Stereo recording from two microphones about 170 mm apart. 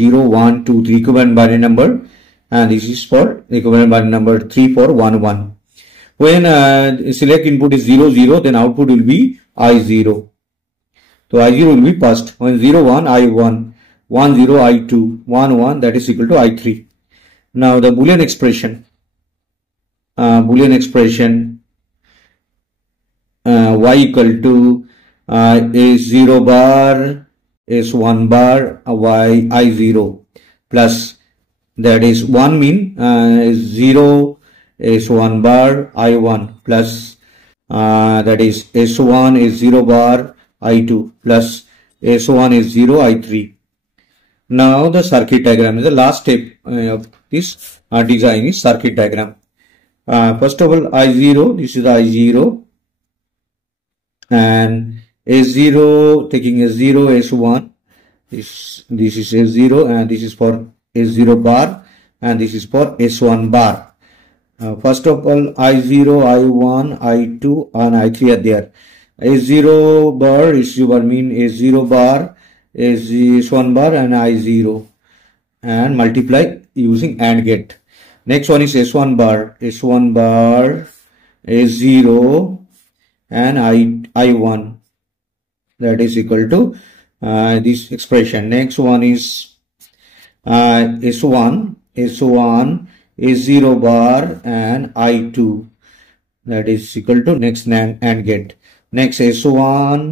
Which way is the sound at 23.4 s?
40° right (ahead or behind).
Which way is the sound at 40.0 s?
40° right (ahead or behind).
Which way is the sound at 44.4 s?
40° right (ahead or behind).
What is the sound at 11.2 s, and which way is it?
Speech, 40° right (ahead or behind).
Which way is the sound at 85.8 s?
45° right (ahead or behind).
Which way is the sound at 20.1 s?
40° right (ahead or behind).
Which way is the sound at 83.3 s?
45° right (ahead or behind).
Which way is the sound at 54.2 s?
45° right (ahead or behind).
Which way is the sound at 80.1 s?
45° right (ahead or behind).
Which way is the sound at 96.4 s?
45° right (ahead or behind).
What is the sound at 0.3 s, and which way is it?
Speech, 35° right (ahead or behind).